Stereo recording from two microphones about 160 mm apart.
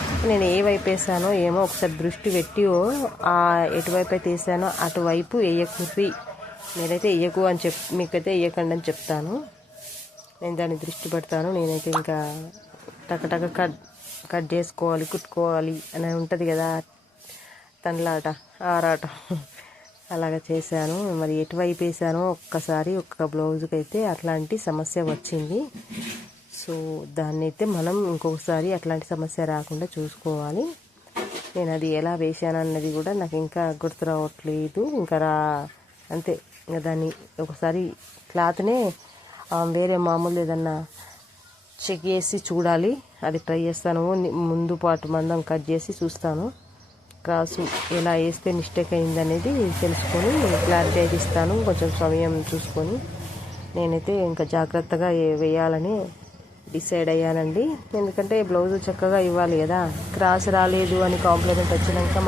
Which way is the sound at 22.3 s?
15° left (ahead or behind).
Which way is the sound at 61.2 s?
10° left (ahead or behind).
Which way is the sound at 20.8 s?
5° left (ahead or behind).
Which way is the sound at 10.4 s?
10° left (ahead or behind).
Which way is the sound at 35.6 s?
15° left (ahead or behind).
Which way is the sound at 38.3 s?
15° right (ahead or behind).